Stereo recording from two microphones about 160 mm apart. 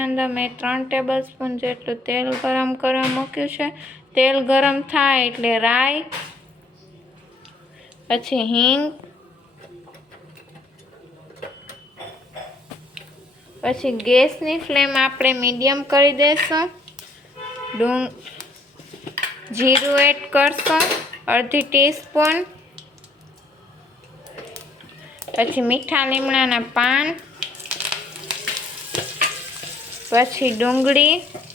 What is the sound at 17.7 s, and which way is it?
Speech, 5° right (ahead or behind).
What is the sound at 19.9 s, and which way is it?
Speech, 15° right (ahead or behind).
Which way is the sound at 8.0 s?
5° left (ahead or behind).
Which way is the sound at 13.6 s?
5° left (ahead or behind).